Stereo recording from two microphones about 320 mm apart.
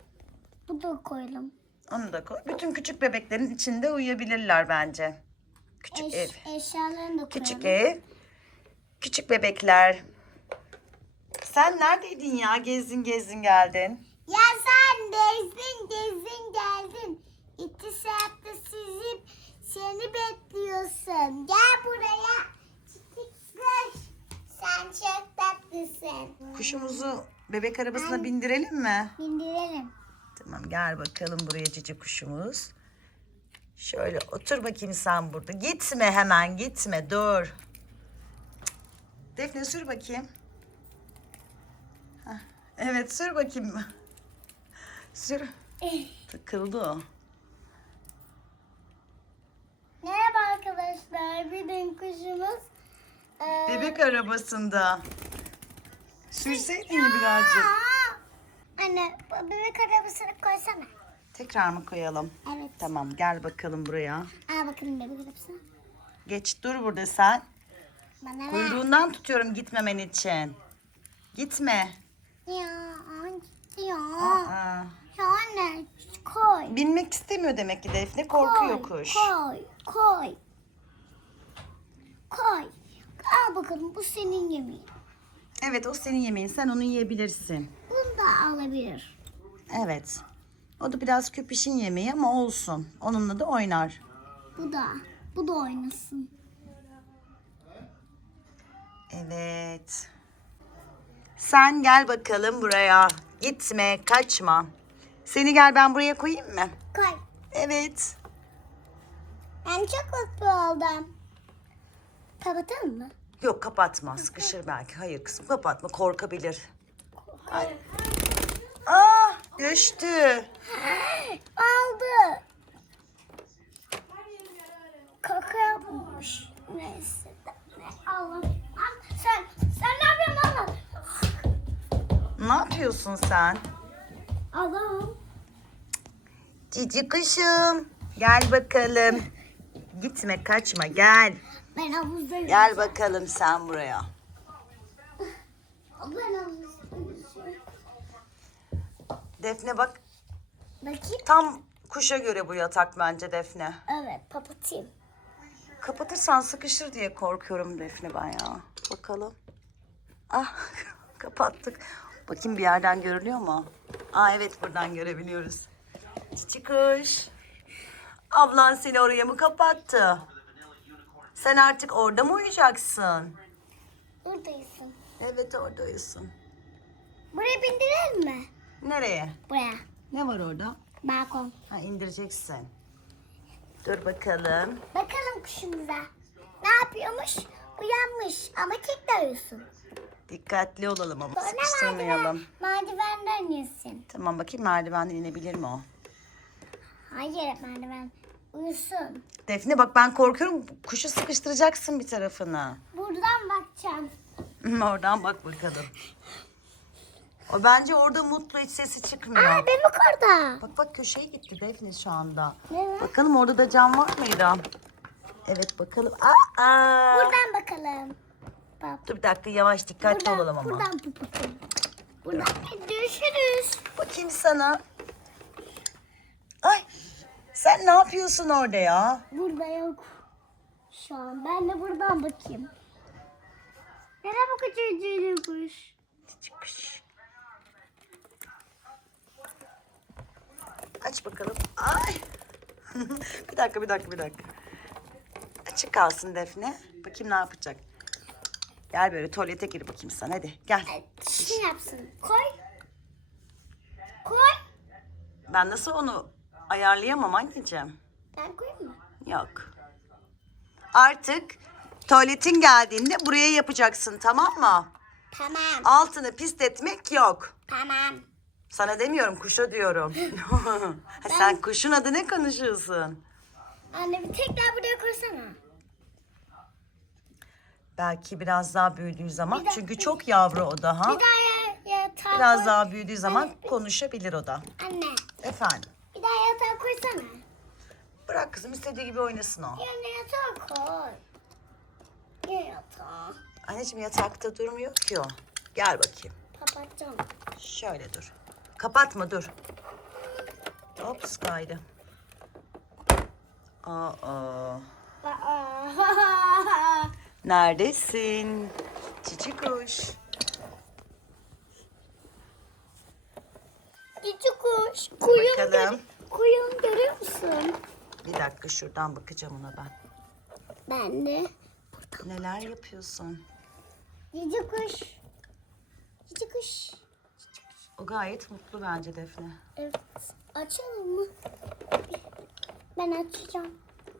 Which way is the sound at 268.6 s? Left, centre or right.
Centre.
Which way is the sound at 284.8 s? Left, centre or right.
Right.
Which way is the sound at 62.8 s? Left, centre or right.
Centre.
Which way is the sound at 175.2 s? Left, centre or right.
Centre.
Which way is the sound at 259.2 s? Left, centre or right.
Centre.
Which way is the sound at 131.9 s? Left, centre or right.
Centre.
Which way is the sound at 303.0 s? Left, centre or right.
Centre.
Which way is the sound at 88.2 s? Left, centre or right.
Centre.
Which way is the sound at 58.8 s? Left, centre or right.
Right.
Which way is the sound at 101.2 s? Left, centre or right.
Centre.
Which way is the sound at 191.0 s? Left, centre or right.
Centre.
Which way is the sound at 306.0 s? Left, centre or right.
Right.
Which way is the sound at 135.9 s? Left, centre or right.
Centre.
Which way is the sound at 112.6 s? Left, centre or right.
Centre.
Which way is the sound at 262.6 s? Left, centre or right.
Centre.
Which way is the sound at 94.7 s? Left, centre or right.
Centre.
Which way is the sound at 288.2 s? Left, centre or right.
Centre.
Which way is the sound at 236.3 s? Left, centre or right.
Centre.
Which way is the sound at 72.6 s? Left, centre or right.
Centre.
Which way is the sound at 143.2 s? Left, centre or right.
Centre.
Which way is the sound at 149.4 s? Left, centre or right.
Centre.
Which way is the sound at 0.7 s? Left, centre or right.
Centre.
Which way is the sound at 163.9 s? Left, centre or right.
Centre.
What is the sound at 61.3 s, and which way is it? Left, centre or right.
Speech, centre.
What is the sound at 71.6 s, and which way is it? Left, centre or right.
A woman's voice, centre.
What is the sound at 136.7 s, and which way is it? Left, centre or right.
Speech, centre.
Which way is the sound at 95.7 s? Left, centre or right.
Centre.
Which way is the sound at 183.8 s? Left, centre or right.
Centre.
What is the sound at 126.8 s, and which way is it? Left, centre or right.
Speech, centre.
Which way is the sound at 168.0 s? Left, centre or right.
Centre.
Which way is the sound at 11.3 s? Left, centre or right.
Centre.